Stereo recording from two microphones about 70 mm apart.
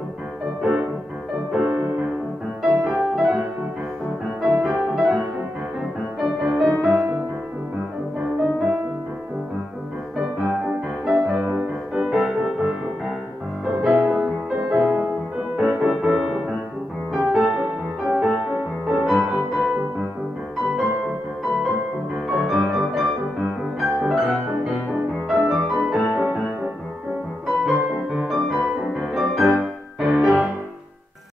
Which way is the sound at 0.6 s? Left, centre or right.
Centre.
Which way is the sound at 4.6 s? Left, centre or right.
Centre.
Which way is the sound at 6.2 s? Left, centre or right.
Centre.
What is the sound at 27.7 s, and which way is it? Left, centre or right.
Music, centre.